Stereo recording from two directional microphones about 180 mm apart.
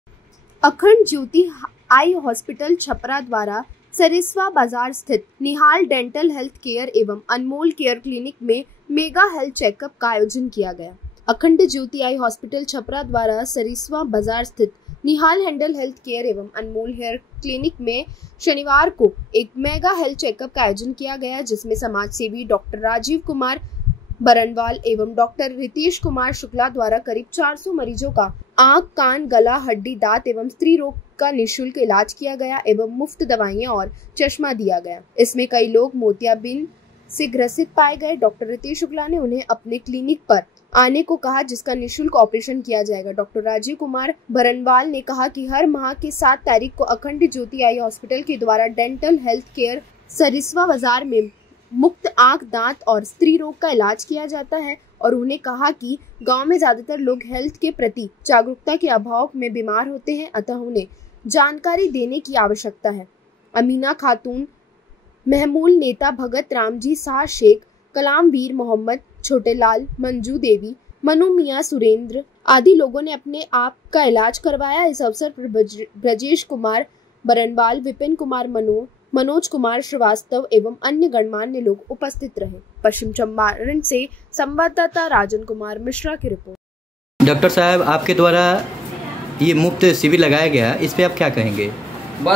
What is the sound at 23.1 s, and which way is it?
Speech, 20° left (ahead or behind).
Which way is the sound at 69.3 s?
20° left (ahead or behind).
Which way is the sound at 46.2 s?
15° left (ahead or behind).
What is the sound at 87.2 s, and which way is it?
Speech, 5° right (ahead or behind).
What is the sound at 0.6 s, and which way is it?
A woman's voice, 15° left (ahead or behind).